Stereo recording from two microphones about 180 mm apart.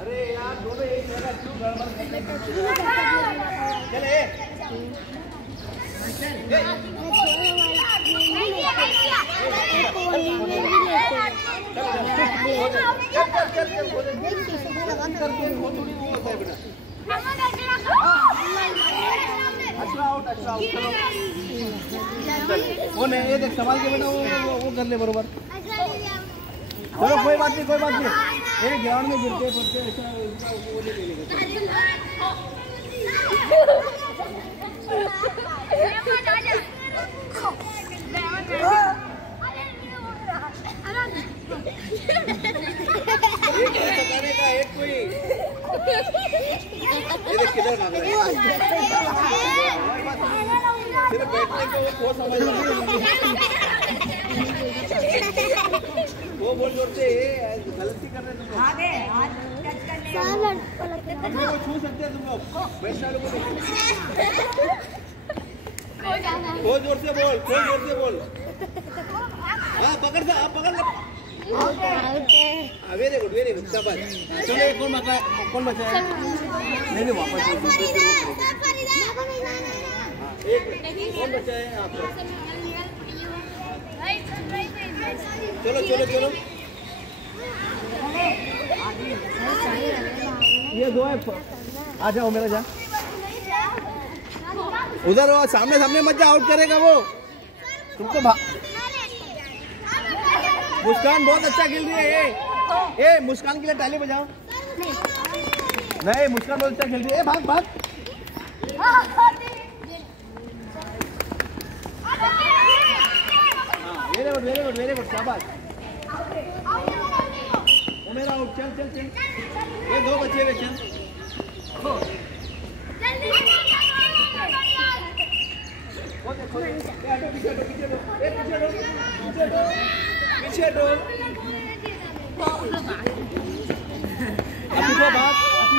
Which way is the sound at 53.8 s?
40° left (ahead or behind).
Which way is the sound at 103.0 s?
65° right (ahead or behind).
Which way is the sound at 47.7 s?
65° left (ahead or behind).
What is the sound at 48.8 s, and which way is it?
A child's voice, 15° left (ahead or behind).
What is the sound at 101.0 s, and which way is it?
A man's voice, 60° right (ahead or behind).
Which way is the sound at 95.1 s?
60° right (ahead or behind).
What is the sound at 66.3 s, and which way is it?
Speech, 55° left (ahead or behind).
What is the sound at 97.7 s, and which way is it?
Children playing, 30° right (ahead or behind).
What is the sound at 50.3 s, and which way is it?
Speech, 40° right (ahead or behind).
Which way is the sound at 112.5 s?
55° right (ahead or behind).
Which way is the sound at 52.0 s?
60° left (ahead or behind).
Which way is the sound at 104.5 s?
25° left (ahead or behind).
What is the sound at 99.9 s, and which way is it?
Children playing, 50° left (ahead or behind).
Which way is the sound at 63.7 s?
60° left (ahead or behind).